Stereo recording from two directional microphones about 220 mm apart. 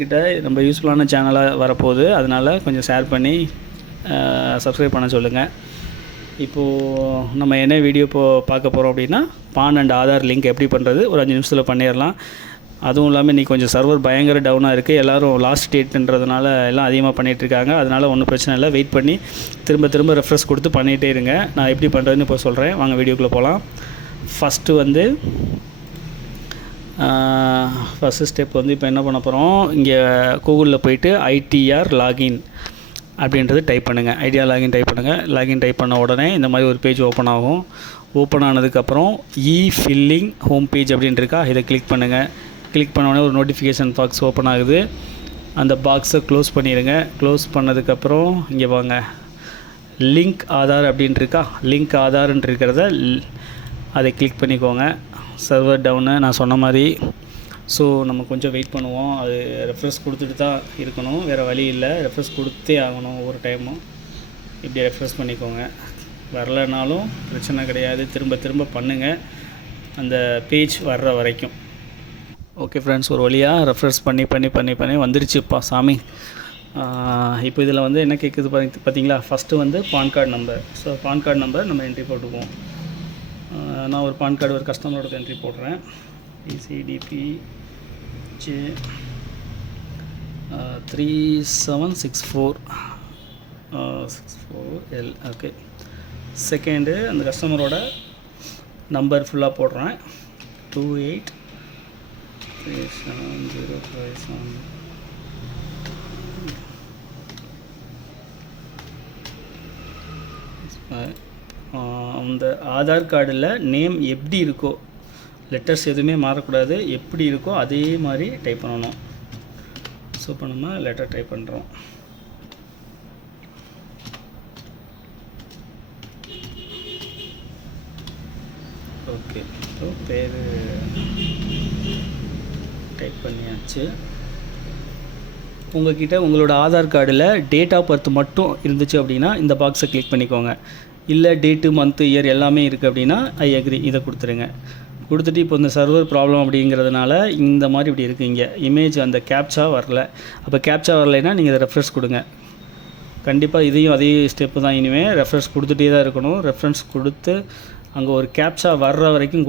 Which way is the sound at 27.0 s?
40° right (ahead or behind).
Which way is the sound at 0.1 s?
35° right (ahead or behind).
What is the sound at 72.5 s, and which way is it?
Speech, 45° right (ahead or behind).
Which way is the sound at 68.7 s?
35° right (ahead or behind).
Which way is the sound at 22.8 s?
40° right (ahead or behind).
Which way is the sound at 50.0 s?
45° right (ahead or behind).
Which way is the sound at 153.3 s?
45° right (ahead or behind).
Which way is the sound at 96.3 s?
50° right (ahead or behind).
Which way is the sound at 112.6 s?
50° right (ahead or behind).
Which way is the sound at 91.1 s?
50° right (ahead or behind).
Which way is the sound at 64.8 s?
35° right (ahead or behind).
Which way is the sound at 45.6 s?
45° right (ahead or behind).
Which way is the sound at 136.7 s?
50° right (ahead or behind).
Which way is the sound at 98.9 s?
50° right (ahead or behind).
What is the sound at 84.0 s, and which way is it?
Speech, 50° right (ahead or behind).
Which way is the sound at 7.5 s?
40° right (ahead or behind).